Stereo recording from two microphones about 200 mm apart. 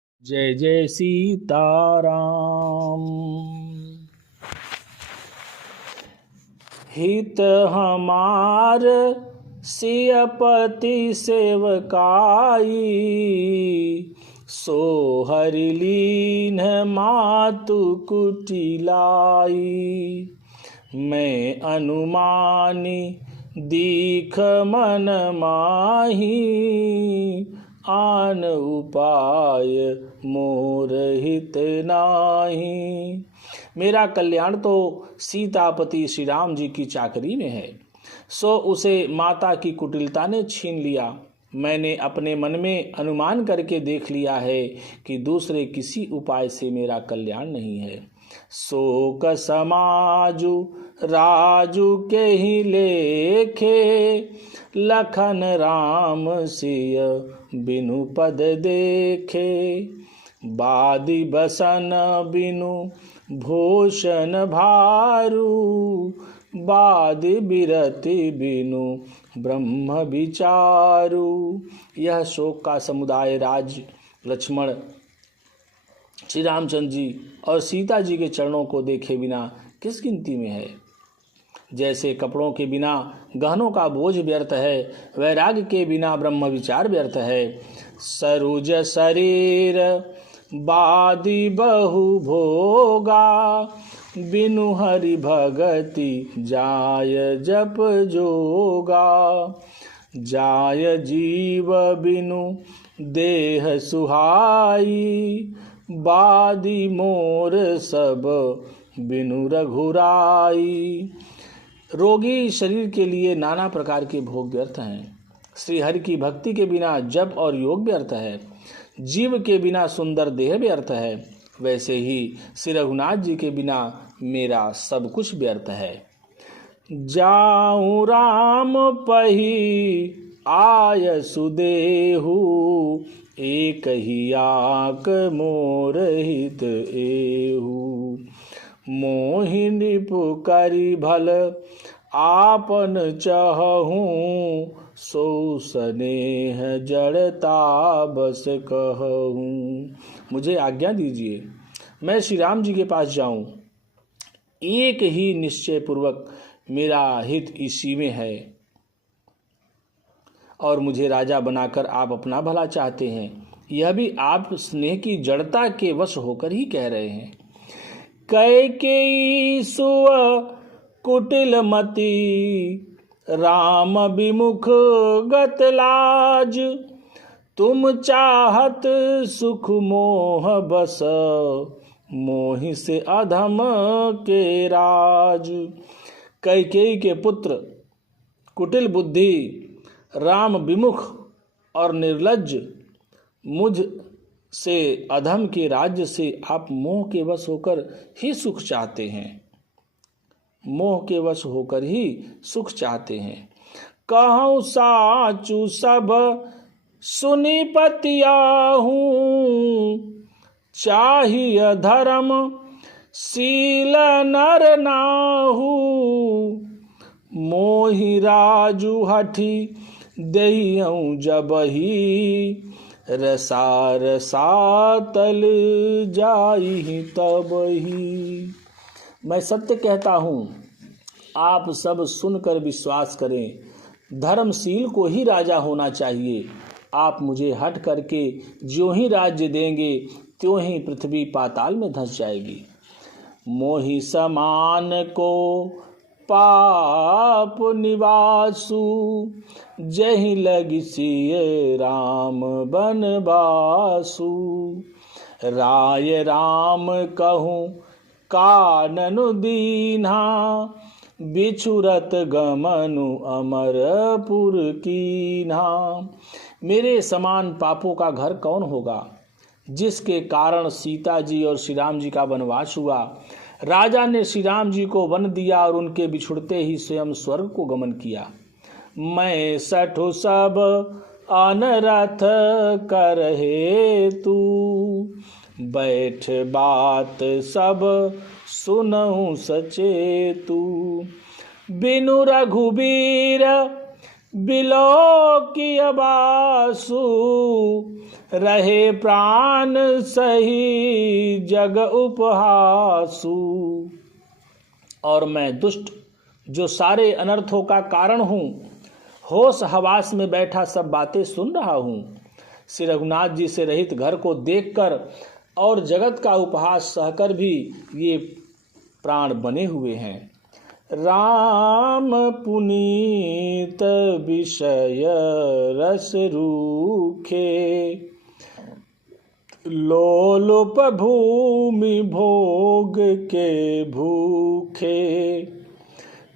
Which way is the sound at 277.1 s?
15° right (ahead or behind).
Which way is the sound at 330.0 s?
35° right (ahead or behind).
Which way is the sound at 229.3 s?
30° right (ahead or behind).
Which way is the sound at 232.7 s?
15° right (ahead or behind).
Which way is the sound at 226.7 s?
40° right (ahead or behind).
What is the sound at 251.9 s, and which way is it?
Mantra, 15° right (ahead or behind).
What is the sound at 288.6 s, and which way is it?
Mantra, 15° right (ahead or behind).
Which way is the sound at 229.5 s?
15° right (ahead or behind).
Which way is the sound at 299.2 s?
15° right (ahead or behind).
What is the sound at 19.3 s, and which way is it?
Mantra, 40° right (ahead or behind).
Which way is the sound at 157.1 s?
40° right (ahead or behind).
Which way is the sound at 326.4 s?
35° right (ahead or behind).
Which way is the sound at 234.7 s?
35° right (ahead or behind).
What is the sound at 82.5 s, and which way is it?
A man's voice, 45° right (ahead or behind).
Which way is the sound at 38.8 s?
40° right (ahead or behind).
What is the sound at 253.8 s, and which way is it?
Mantra, 30° right (ahead or behind).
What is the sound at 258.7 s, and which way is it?
Mantra, 30° right (ahead or behind).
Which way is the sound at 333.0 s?
35° right (ahead or behind).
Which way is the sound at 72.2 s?
15° right (ahead or behind).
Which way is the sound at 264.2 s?
30° right (ahead or behind).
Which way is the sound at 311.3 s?
15° right (ahead or behind).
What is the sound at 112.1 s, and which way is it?
Speech, 40° right (ahead or behind).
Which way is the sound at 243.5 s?
30° right (ahead or behind).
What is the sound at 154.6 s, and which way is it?
Mantra, 40° right (ahead or behind).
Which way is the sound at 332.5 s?
20° right (ahead or behind).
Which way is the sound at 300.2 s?
35° right (ahead or behind).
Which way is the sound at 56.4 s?
20° right (ahead or behind).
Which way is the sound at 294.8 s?
15° right (ahead or behind).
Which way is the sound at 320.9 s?
20° right (ahead or behind).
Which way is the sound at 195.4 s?
40° right (ahead or behind).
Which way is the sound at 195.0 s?
15° right (ahead or behind).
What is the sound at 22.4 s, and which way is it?
Mantra, 35° right (ahead or behind).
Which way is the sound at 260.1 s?
15° right (ahead or behind).